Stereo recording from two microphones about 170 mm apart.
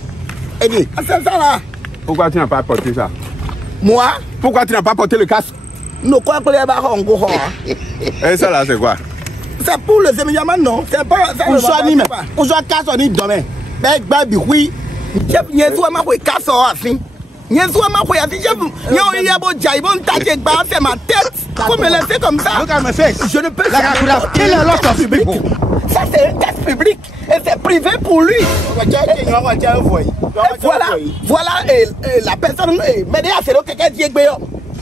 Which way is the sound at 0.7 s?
5° right (ahead or behind).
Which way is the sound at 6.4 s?
5° right (ahead or behind).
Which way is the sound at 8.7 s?
15° left (ahead or behind).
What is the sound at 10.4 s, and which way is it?
A man's voice, centre (ahead or behind).